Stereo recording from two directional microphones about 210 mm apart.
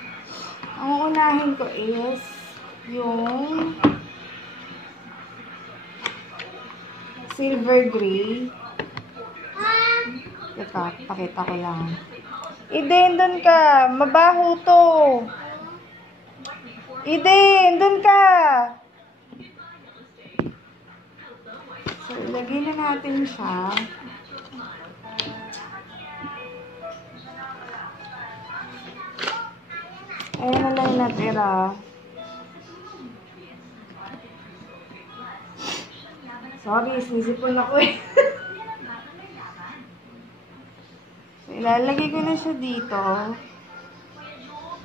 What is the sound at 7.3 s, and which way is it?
Speech, 20° left (ahead or behind).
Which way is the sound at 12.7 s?
5° left (ahead or behind).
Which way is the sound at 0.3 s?
10° left (ahead or behind).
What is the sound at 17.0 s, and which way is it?
A woman's voice, 10° left (ahead or behind).